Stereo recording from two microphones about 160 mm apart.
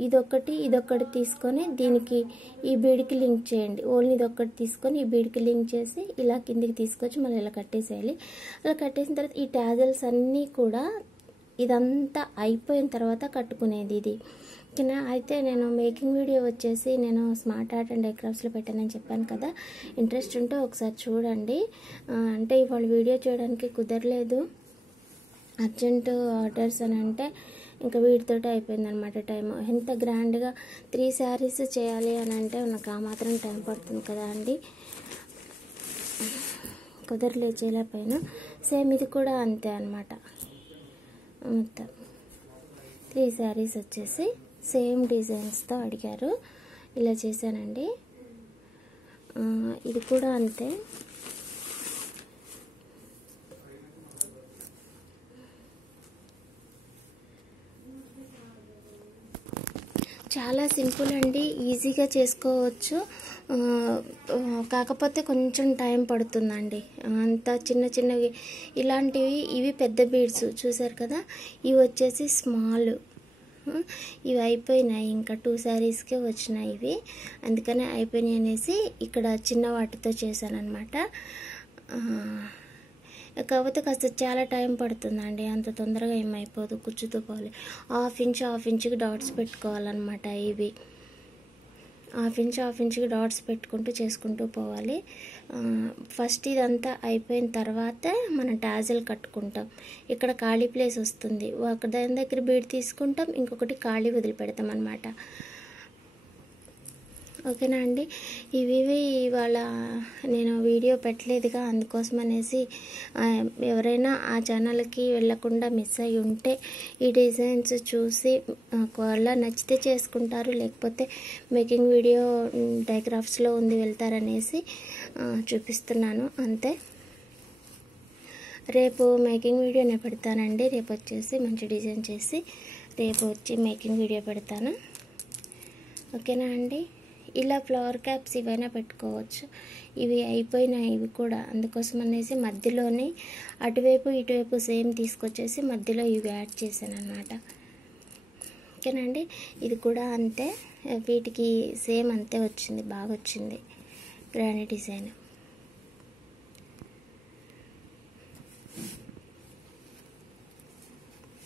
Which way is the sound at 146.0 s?
10° left (ahead or behind).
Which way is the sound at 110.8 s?
Centre (ahead or behind).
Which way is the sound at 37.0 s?
5° right (ahead or behind).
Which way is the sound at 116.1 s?
10° left (ahead or behind).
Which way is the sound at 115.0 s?
20° left (ahead or behind).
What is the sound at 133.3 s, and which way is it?
Speech, 5° left (ahead or behind).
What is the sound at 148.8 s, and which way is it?
A woman's voice, 5° left (ahead or behind).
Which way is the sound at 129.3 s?
20° left (ahead or behind).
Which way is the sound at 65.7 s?
15° left (ahead or behind).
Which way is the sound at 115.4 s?
Centre (ahead or behind).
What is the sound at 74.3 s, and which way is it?
A woman's voice, centre (ahead or behind).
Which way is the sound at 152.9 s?
15° right (ahead or behind).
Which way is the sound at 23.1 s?
10° right (ahead or behind).